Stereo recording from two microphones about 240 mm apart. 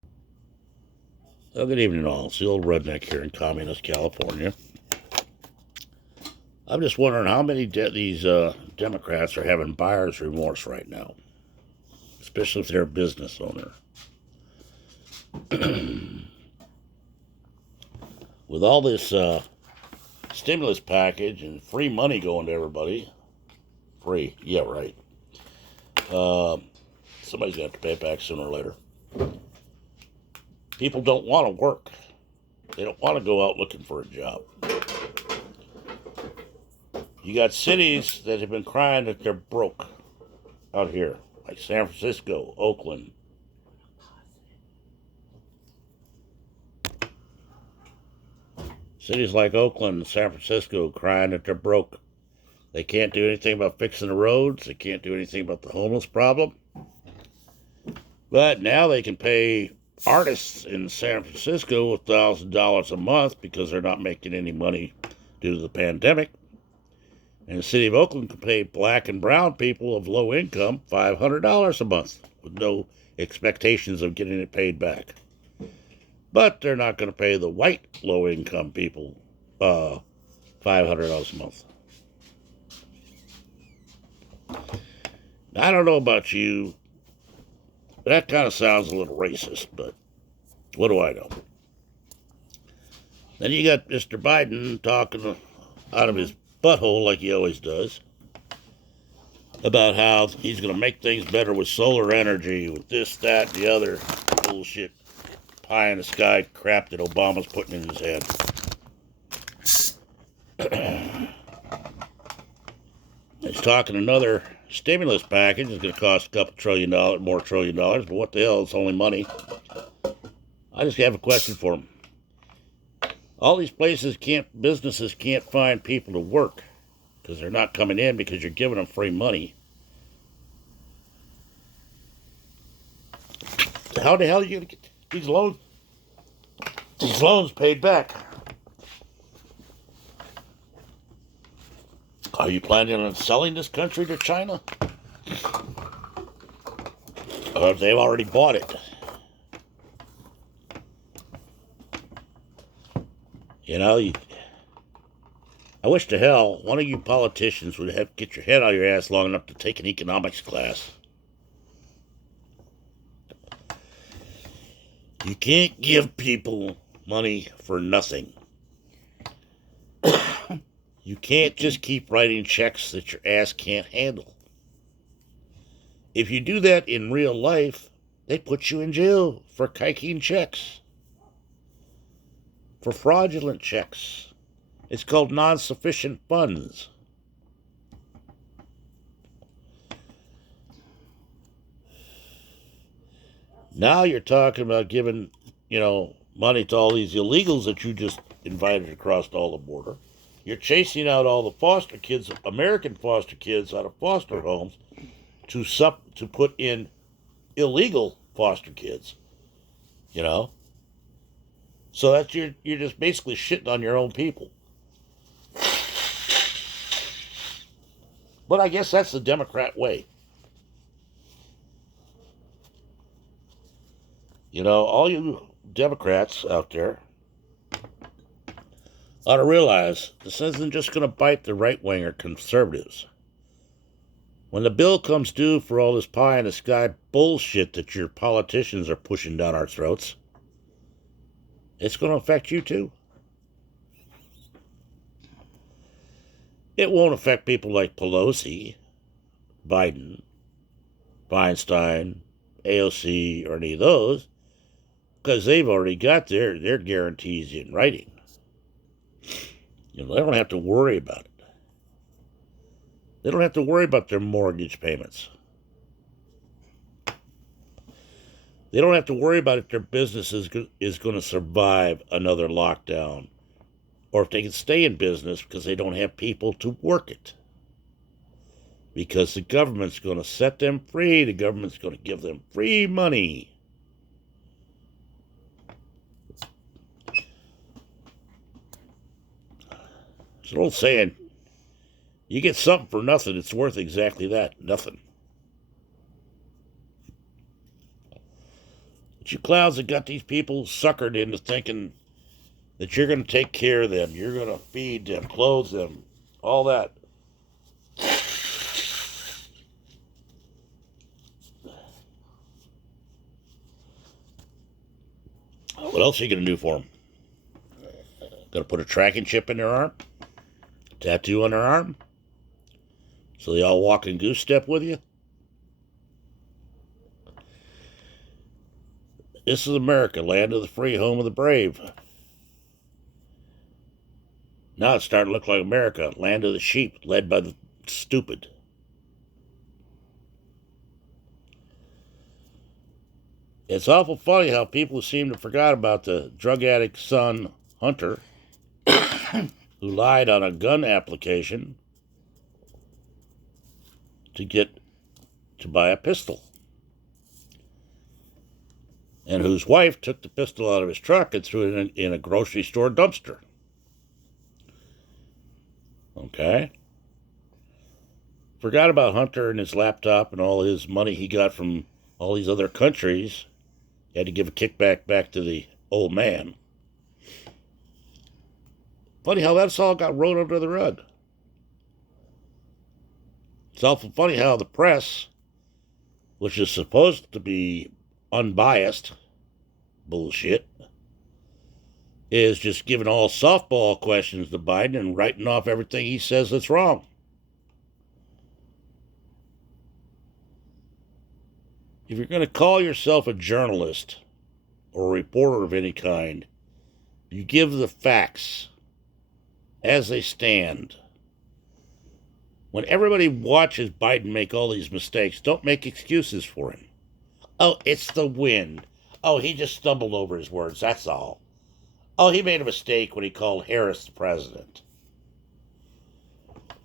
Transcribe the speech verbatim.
Well, good evening all. It's the old redneck here in communist California. I'm just wondering how many de these uh, Democrats are having buyer's remorse right now, especially if they're a business owner. With all this uh, stimulus package and free money going to everybody, free, yeah, right. Uh, somebody's going to have to pay it back sooner or later. People don't want to work. They don't want to go out looking for a job. You got cities that have been crying that they're broke out here, like San Francisco, Oakland. Cities like Oakland and San Francisco crying that they're broke. They can't do anything about fixing the roads. They can't do anything about the homeless problem. But now they can pay artists in San Francisco one thousand dollars a month because they're not making any money due to the pandemic. And the city of Oakland can pay black and brown people of low income five hundred dollars a month with no expectations of getting it paid back. But they're not going to pay the white low income people uh, five hundred dollars a month. Now, I don't know about you. That kind of sounds a little racist, but what do I know? Then you got Mister Biden talking out of his butthole like he always does about how he's going to make things better with solar energy, with this, that, and the other bullshit pie in the sky crap that Obama's putting in his head. He's talking another stimulus package is going to cost a couple trillion dollars, more trillion dollars, but what the hell, it's only money. I just have a question for him. All these places can't, businesses can't find people to work because they're not coming in because you're giving them free money. How the hell are you going to get these loans, these loans paid back? Are you planning on selling this country to China? Or have they already bought it? You know, you, I wish to hell one of you politicians would have get your head out of your ass long enough to take an economics class. You can't give people money for nothing. You can't just keep writing checks that your ass can't handle. If you do that in real life, they put you in jail for kiking checks. For fraudulent checks. It's called non-sufficient funds. Now you're talking about giving, you know, money to all these illegals that you just invited across all the border. You're chasing out all the foster kids, American foster kids, out of foster homes to sup, to put in illegal foster kids, you know. So that's you're you're just basically shitting on your own people. But I guess that's the Democrat way. You know, all you Democrats out there ought to realize this isn't just going to bite the right-winger conservatives. When the bill comes due for all this pie-in-the-sky bullshit that your politicians are pushing down our throats, it's going to affect you too. It won't affect people like Pelosi, Biden, Feinstein, A O C, or any of those, because they've already got their, their guarantees in writing. You know, they don't have to worry about it. They don't have to worry about their mortgage payments. They don't have to worry about if their business is, is going to survive another lockdown, or if they can stay in business because they don't have people to work it. Because the government's going to set them free. The government's going to give them free money. There's an old saying, you get something for nothing, it's worth exactly that, nothing. But you clowns that got these people suckered into thinking that you're going to take care of them, you're going to feed them, clothe them, all that. What else are you going to do for them? Going to put a tracking chip in their arm? A tattoo on their arm? So they all walk in goose step with you? This is America, land of the free, home of the brave. Now it's starting to look like America, land of the sheep, led by the stupid. It's awful funny how people seem to forget about the drug addict son, Hunter, who lied on a gun application to get to buy a pistol. And whose wife took the pistol out of his truck and threw it in a, in a grocery store dumpster. Okay? Forgot about Hunter and his laptop and all his money he got from all these other countries. He had to give a kickback back to the old man. Funny how that's all got rolled under the rug. It's awful funny how the press, which is supposed to be unbiased bullshit, is just giving all softball questions to Biden and writing off everything he says that's wrong. If you're going to call yourself a journalist or a reporter of any kind, you give the facts as they stand. When everybody watches Biden make all these mistakes, don't make excuses for him. Oh, it's the wind. Oh, he just stumbled over his words, that's all. Oh, he made a mistake when he called Harris the president.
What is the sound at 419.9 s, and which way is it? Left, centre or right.
Speech, right.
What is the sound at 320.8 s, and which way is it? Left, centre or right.
Speech, left.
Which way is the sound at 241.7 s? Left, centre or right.
Left.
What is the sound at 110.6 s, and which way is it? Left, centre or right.
Speech, left.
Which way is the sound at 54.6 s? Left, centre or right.
Left.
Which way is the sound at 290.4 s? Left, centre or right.
Left.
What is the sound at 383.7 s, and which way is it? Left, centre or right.
Speech, left.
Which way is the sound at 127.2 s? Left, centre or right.
Left.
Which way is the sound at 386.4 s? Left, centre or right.
Left.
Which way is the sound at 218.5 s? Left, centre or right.
Left.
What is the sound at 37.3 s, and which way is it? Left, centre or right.
Speech, left.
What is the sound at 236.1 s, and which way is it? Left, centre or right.
Speech, left.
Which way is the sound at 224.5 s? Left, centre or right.
Left.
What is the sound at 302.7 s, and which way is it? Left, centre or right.
Speech, left.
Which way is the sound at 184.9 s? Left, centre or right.
Left.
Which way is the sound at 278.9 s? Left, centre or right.
Left.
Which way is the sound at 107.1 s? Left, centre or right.
Left.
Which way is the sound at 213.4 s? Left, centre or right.
Left.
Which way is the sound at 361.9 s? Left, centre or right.
Centre.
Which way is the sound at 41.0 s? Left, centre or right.
Left.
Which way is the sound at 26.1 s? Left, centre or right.
Left.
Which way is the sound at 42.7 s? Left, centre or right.
Right.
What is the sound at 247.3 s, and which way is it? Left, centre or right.
Speech, left.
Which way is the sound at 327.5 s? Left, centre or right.
Left.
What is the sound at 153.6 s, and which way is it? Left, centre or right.
Speech, left.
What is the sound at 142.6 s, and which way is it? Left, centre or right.
Speech, left.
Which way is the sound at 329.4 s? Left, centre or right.
Left.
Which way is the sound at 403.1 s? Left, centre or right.
Left.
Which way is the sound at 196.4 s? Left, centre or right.
Left.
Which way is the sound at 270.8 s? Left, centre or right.
Left.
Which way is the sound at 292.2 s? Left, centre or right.
Left.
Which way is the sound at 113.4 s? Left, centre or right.
Left.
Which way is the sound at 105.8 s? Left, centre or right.
Right.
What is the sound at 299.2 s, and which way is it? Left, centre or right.
Speech, left.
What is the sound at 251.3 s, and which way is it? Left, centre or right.
Speech, left.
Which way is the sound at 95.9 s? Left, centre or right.
Centre.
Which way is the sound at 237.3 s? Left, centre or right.
Left.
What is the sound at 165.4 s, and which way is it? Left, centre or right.
Speech, left.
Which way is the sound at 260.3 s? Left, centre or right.
Left.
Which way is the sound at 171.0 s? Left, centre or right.
Left.